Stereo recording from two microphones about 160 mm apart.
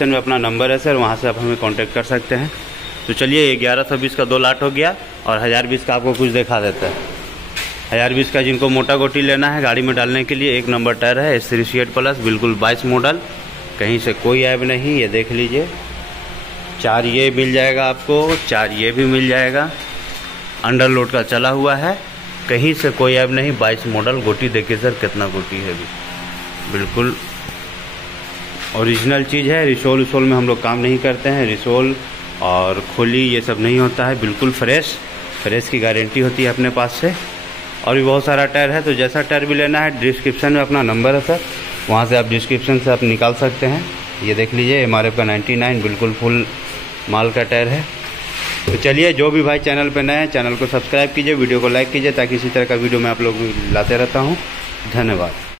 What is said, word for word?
में अपना नंबर है सर, वहाँ से आप हमें कांटेक्ट कर सकते हैं। तो चलिए ग्यारह सौ बीस का दो लाट हो गया और हज़ार बीस का आपको कुछ दिखा देता है। हज़ार बीस का जिनको मोटा गोटी लेना है गाड़ी में डालने के लिए, एक नंबर टायर है एस सीरीज एट प्लस, बिल्कुल बाईस मॉडल, कहीं से कोई ऐब नहीं। ये देख लीजिए, चार ये मिल जाएगा आपको, चार ये भी मिल जाएगा, अंडरलोड का चला हुआ है, कहीं से कोई ऐब नहीं, बाईस मॉडल। गोटी देखिए सर कितना गोटी है, भी बिल्कुल ओरिजिनल चीज़ है। रिसोल विसोल में हम लोग काम नहीं करते हैं, रिसोल और खोली ये सब नहीं होता है, बिल्कुल फ्रेश फ्रेश की गारंटी होती है अपने पास से। और भी बहुत सारा टायर है, तो जैसा टायर भी लेना है डिस्क्रिप्शन में अपना नंबर है सर, वहाँ से आप डिस्क्रिप्शन से आप निकाल सकते हैं। ये देख लीजिए एम आर एफ का नाइन्टी नाइन, बिल्कुल फुल माल का टायर है। तो चलिए जो भी भाई चैनल पे नए हैं चैनल को सब्सक्राइब कीजिए, वीडियो को लाइक कीजिए, ताकि इसी तरह का वीडियो मैं आप लोगों को लाते रहता हूँ। धन्यवाद।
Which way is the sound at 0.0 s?
5° left (ahead or behind).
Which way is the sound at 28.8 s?
10° left (ahead or behind).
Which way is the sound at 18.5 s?
5° right (ahead or behind).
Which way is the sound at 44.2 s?
5° right (ahead or behind).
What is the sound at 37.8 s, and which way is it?
A man's voice, centre (ahead or behind).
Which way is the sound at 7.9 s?
5° right (ahead or behind).